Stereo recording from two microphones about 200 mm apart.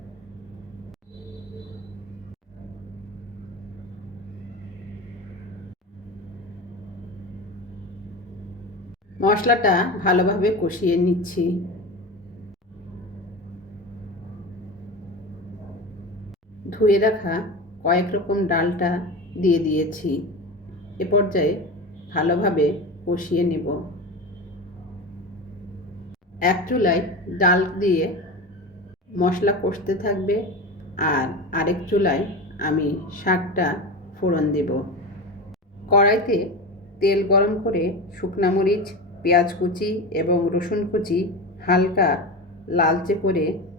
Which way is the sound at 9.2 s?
45° left (ahead or behind).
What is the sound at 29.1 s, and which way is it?
Speech, 40° left (ahead or behind).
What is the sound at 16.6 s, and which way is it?
A woman's voice, 45° left (ahead or behind).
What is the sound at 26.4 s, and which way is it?
Speech, 45° left (ahead or behind).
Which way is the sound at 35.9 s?
45° left (ahead or behind).